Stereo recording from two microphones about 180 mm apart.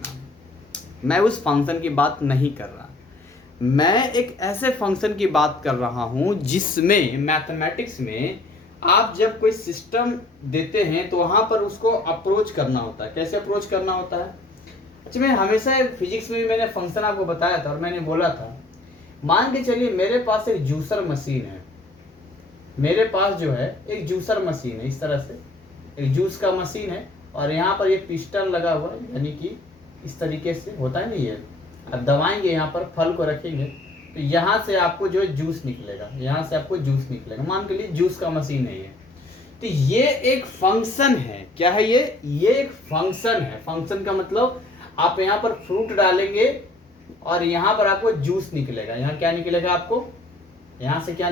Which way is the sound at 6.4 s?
45° left (ahead or behind).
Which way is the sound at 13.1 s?
55° left (ahead or behind).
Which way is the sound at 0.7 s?
5° left (ahead or behind).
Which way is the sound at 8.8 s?
60° left (ahead or behind).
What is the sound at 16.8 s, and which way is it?
Speech, 30° left (ahead or behind).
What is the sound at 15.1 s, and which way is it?
Speech, 55° left (ahead or behind).